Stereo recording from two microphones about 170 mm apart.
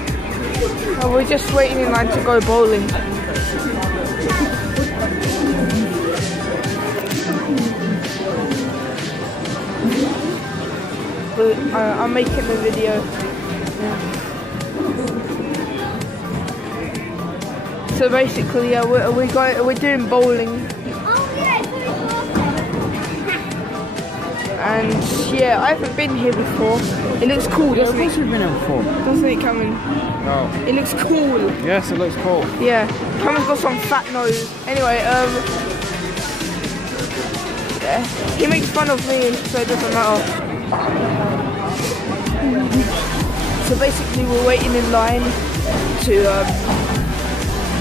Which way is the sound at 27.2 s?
Centre (ahead or behind).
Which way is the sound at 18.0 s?
5° left (ahead or behind).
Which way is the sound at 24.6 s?
Centre (ahead or behind).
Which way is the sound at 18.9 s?
15° left (ahead or behind).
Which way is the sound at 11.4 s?
5° left (ahead or behind).